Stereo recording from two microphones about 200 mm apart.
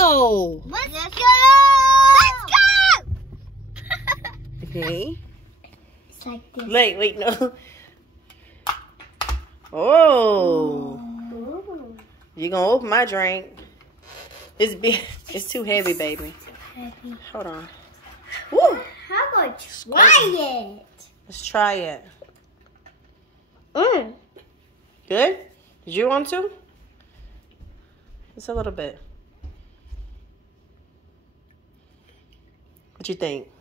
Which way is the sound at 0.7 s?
20° left (ahead or behind).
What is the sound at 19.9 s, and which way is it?
A child's voice, 40° left (ahead or behind).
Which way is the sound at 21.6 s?
10° left (ahead or behind).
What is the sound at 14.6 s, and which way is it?
Speech, 25° left (ahead or behind).